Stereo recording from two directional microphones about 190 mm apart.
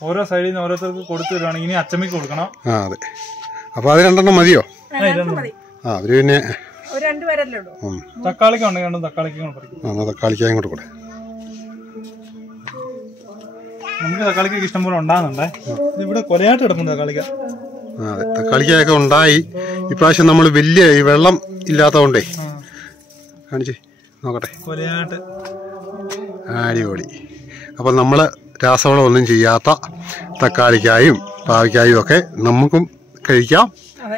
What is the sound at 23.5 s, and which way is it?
A man's voice, centre (ahead or behind).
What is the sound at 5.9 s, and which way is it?
Speech, 10° right (ahead or behind).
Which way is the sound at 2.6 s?
10° right (ahead or behind).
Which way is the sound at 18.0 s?
5° right (ahead or behind).